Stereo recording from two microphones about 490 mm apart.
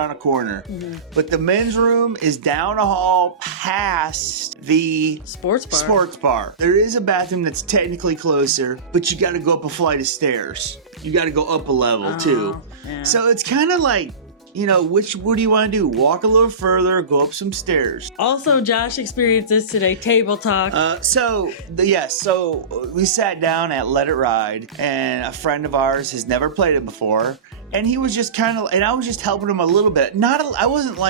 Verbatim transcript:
on a corner. Mm-hmm. But the men's room is down a hall past the sports bar. Sports bar. There is a bathroom that's technically closer, but you got to go up a flight of stairs. You got to go up a level oh, too. Yeah. So it's kind of like, you know, which what do you want to do? Walk a little further, go up some stairs. Also, Josh experienced this today, table talk. Uh, so, the, yes, so we sat down at Let It Ride, and a friend of ours has never played it before, and he was just kind of, and I was just helping him a little bit. Not, a, I wasn't like,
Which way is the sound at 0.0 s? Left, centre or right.
Right.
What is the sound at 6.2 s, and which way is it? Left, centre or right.
Speech, right.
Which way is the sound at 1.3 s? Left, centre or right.
Right.